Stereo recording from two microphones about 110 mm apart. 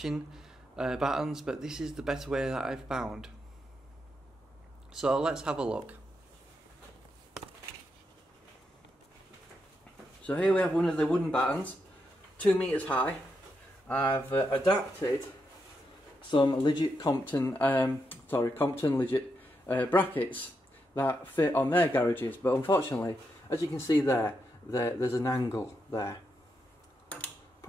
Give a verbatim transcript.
uh, patterns, but this is the better way that I've found. So let's have a look. So here we have one of the wooden battens, two meters high. I've uh, adapted some legit Compton, um, sorry, Compton legit uh, brackets that fit on their garages, but unfortunately, as you can see there, there there's an angle there.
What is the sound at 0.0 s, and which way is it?
Speech, 5° right (ahead or behind).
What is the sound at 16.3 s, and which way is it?
Speech, 45° left (ahead or behind).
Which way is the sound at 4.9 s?
5° right (ahead or behind).